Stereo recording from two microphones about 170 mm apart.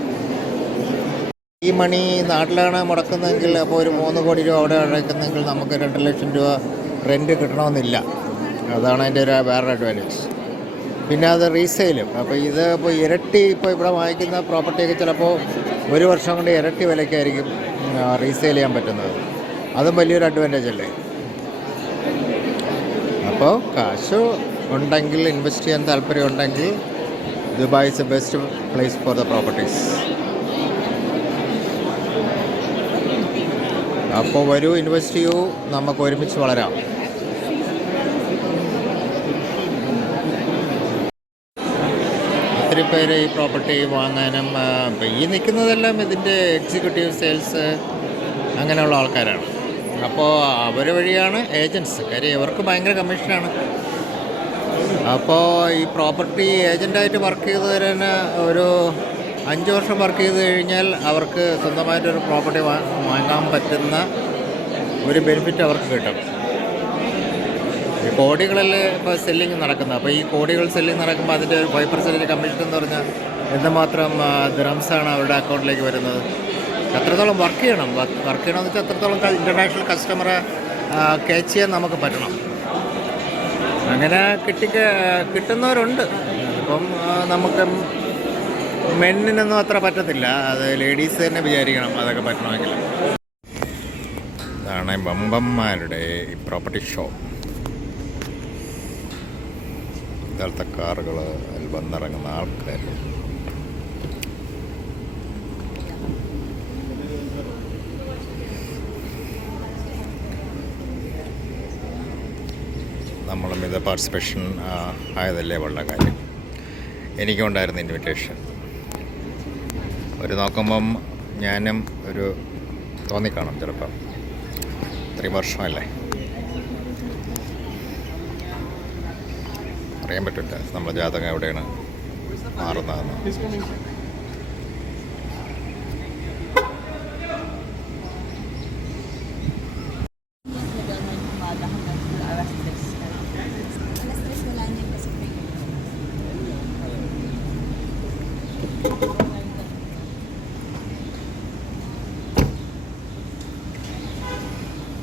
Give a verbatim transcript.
ഈ മണി നാട്ടിലാണ് മുടക്കുന്നതെങ്കിൽ അപ്പോൾ ഒരു മൂന്ന് കോടി രൂപ അവിടെ അടയ്ക്കുന്നെങ്കിൽ നമുക്ക് രണ്ട് ലക്ഷം രൂപ റെൻറ്റ് കിട്ടണമെന്നില്ല. അതാണ് അതിൻ്റെ ഒരു വേറെ അഡ്വാൻറ്റേജ്. പിന്നെ അത് റീസെയിലും. അപ്പോൾ ഇത് ഇപ്പോൾ ഇരട്ടി ഇപ്പോൾ ഇവിടെ വാങ്ങിക്കുന്ന പ്രോപ്പർട്ടിയൊക്കെ ചിലപ്പോൾ ഒരു വർഷം കൊണ്ട് ഇരട്ടി വിലയ്ക്കായിരിക്കും റീസെയിൽ ചെയ്യാൻ പറ്റുന്നത്. അതും വലിയൊരു അഡ്വാൻറ്റേജ് അല്ലേ. അപ്പോൾ കാശ് ഉണ്ടെങ്കിൽ, ഇൻവെസ്റ്റ് ചെയ്യാൻ താല്പര്യം ഉണ്ടെങ്കിൽ Dubai is A best place for the properties. അപ്പോൾ വരൂ, ഇൻവെസ്റ്റ് ചെയ്യൂ, നമുക്ക് ഒരുമിച്ച് വളരാം. ഒത്തിരി പേര് ഈ പ്രോപ്പർട്ടി വാങ്ങാനും, ഈ നിൽക്കുന്നതെല്ലാം ഇതിൻ്റെ എക്സിക്യൂട്ടീവ് സെയിൽസ് അങ്ങനെയുള്ള ആൾക്കാരാണ്. അപ്പോൾ അവർ വഴിയാണ് ഏജൻറ്റ്സ്. കാര്യം ഇവർക്ക് ഭയങ്കര കമ്മീഷനാണ്. അപ്പോൾ ഈ പ്രോപ്പർട്ടി ഏജൻ്റായിട്ട് വർക്ക് ചെയ്തവർ തന്നെ ഒരു അഞ്ച് വർഷം വർക്ക് ചെയ്ത് കഴിഞ്ഞാൽ അവർക്ക് സ്വന്തമായിട്ടൊരു പ്രോപ്പർട്ടി വാങ്ങാൻ പറ്റുന്ന ഒരു ബെനിഫിറ്റ് അവർക്ക് കിട്ടും. ഈ കോടികളിൽ ഇപ്പോൾ സെല്ലിങ് നടക്കുന്നത്. അപ്പോൾ ഈ കോടികൾ സെല്ലിങ് നടക്കുമ്പോൾ അതിൻ്റെ ഒരു ഫൈവ് പെർസെൻറ്റേജ് കമ്മീഷൻ എന്ന് പറഞ്ഞാൽ എന്തുമാത്രം ദിറംസാണ് അവരുടെ അക്കൗണ്ടിലേക്ക് വരുന്നത്. എത്രത്തോളം വർക്ക് ചെയ്യണം വർക്ക് ചെയ്യണമെന്ന് വെച്ചാൽ എത്രത്തോളം ഇൻ്റർനാഷണൽ കസ്റ്റമറെ ക്യാച്ച് ചെയ്യാൻ നമുക്ക് പറ്റണം. അങ്ങനെ കിട്ടി കിട്ടുന്നവരുണ്ട്. ഇപ്പം നമുക്ക് മെന്നിനൊന്നും അത്ര പറ്റത്തില്ല. അത് ലേഡീസ് തന്നെ വിചാരിക്കണം അതൊക്കെ പറ്റണമെങ്കിൽ. ഇതാണ് ബമ്പന്മാരുടെ പ്രോപ്പർട്ടി ഷോ. ഇതേപോലത്തെ കാറുകൾ, അതിൽ വന്നിറങ്ങുന്ന ആൾക്കാർ. നമ്മളും ഇത് പാർട്ടിസിപ്പേഷൻ ആയതല്ലേ വളരെ കാര്യം. എനിക്കുണ്ടായിരുന്നു ഇൻവിറ്റേഷൻ. ഒരു നോക്കുമ്പം ഞാനും ഒരു തോന്നിക്കാണും ചിലപ്പം. ഇത്രയും വർഷമല്ലേ, അറിയാൻ പറ്റില്ല നമ്മുടെ ജാതകം എവിടെയാണ് മാറുന്നതെന്ന്.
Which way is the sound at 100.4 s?
10° left (ahead or behind).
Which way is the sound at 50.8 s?
10° left (ahead or behind).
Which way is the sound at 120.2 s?
5° left (ahead or behind).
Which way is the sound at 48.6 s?
10° left (ahead or behind).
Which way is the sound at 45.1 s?
60° left (ahead or behind).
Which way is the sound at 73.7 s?
15° left (ahead or behind).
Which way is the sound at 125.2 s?
Centre (ahead or behind).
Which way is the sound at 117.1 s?
Centre (ahead or behind).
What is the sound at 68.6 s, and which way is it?
Speech, 65° left (ahead or behind).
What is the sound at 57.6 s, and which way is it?
Speech, 20° left (ahead or behind).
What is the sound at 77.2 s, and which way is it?
Speech, 15° left (ahead or behind).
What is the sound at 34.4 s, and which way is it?
Speech, 10° right (ahead or behind).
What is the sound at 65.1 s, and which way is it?
Speech, 15° left (ahead or behind).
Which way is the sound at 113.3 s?
Centre (ahead or behind).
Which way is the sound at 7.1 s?
5° left (ahead or behind).